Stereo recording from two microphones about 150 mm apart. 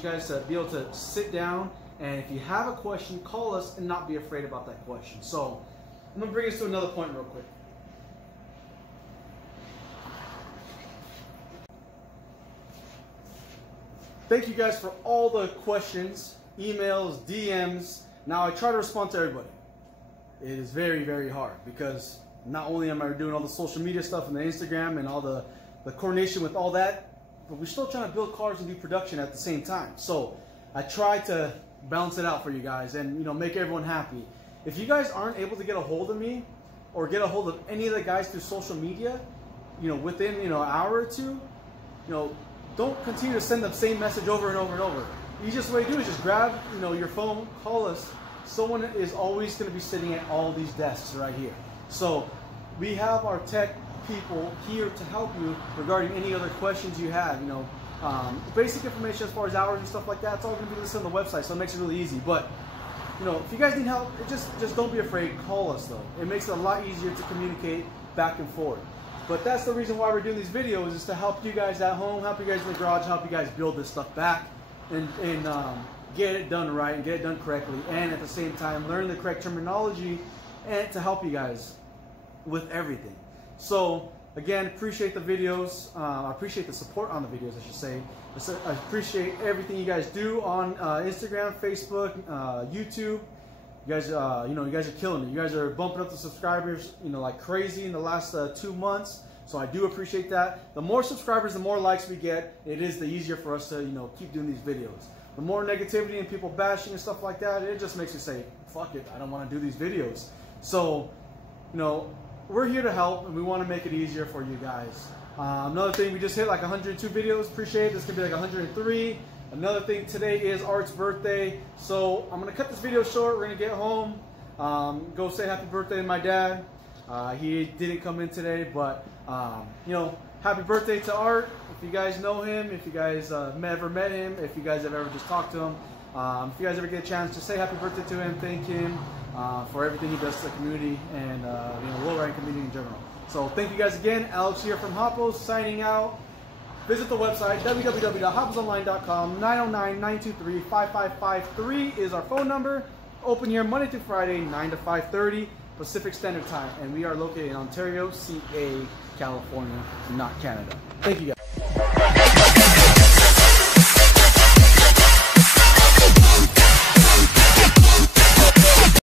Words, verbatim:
you guys to be able to sit down, and if you have a question, call us and not be afraid about that question. So I'm going to bring us to another point real quick. Thank you guys for all the questions, emails, D Ms. Now I try to respond to everybody. It is very, very hard because not only am I doing all the social media stuff and the Instagram and all the, the coordination with all that, but we're still trying to build cars and do production at the same time. So I try to balance it out for you guys and, you know, make everyone happy. If you guys aren't able to get a hold of me or get a hold of any of the guys through social media, you know, within, you know, an hour or two, you know, don't continue to send the same message over and over and over. The easiest way to do it is just grab, you know, your phone, call us. Someone is always going to be sitting at all these desks right here. So we have our tech people here to help you regarding any other questions you have. You know, um, basic information as far as hours and stuff like that, it's all going to be listed on the website, so it makes it really easy. But you know, if you guys need help, it just just don't be afraid. Call us though. It makes it a lot easier to communicate back and forth. But that's the reason why we're doing these videos, is to help you guys at home, help you guys in the garage, help you guys build this stuff back, and, and um, get it done right and get it done correctly, and at the same time learn the correct terminology and to help you guys with everything. So again, appreciate the videos. Uh, I appreciate the support on the videos, I should say. I appreciate everything you guys do on uh, Instagram, Facebook, uh, YouTube. You guys, uh, you know, you guys are killing it. You guys are bumping up the subscribers, you know, like crazy in the last uh, two months. So I do appreciate that. The more subscribers, the more likes we get, it is the easier for us to, you know, keep doing these videos. The more negativity and people bashing and stuff like that, it just makes you say, fuck it, I don't want to do these videos. So, you know, we're here to help, and we want to make it easier for you guys. Uh, another thing, we just hit like one hundred two videos. Appreciate it. This could be like one hundred three. Another thing, today is Art's birthday, so I'm going to cut this video short. We're going to get home, um, go say happy birthday to my dad. Uh, he didn't come in today, but, um, you know, happy birthday to Art. If you guys know him, if you guys uh, ever met him, if you guys have ever just talked to him, um, if you guys ever get a chance to say happy birthday to him, thank him uh, for everything he does to the community and, uh, you know, low-riding community in general. So thank you guys again. Alex here from Hoppos, signing out. Visit the website, w w w dot hoppos online dot com. nine oh nine, nine two three, five five five three is our phone number. Open here Monday through Friday, nine to five thirty Pacific Standard Time. And we are located in Ontario, C A, California, not Canada. Thank you guys.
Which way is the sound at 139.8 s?
10° left (ahead or behind).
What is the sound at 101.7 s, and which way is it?
Speech, 25° left (ahead or behind).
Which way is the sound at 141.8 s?
25° left (ahead or behind).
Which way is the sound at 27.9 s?
15° left (ahead or behind).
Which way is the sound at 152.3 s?
5° left (ahead or behind).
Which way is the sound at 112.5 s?
20° left (ahead or behind).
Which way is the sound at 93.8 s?
15° left (ahead or behind).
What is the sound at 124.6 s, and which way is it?
A man's voice, 5° left (ahead or behind).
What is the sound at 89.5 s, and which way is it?
A man's voice, 5° left (ahead or behind).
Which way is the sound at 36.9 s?
15° left (ahead or behind).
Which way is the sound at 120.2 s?
10° left (ahead or behind).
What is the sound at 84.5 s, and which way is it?
A man's voice, 10° left (ahead or behind).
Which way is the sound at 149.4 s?
15° left (ahead or behind).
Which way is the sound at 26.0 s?
15° left (ahead or behind).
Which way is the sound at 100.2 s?
5° left (ahead or behind).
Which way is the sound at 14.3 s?
25° left (ahead or behind).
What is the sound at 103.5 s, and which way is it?
A man's voice, 15° left (ahead or behind).